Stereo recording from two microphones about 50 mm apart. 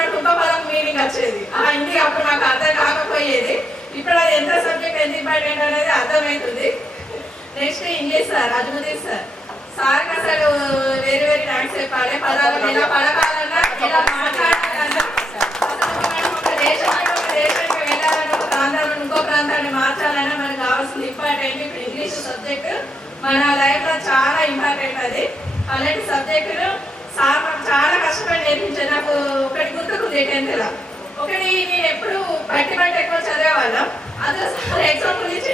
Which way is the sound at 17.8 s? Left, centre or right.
Centre.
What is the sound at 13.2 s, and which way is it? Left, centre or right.
Clapping, centre.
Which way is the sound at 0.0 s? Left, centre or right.
Centre.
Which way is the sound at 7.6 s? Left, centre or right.
Centre.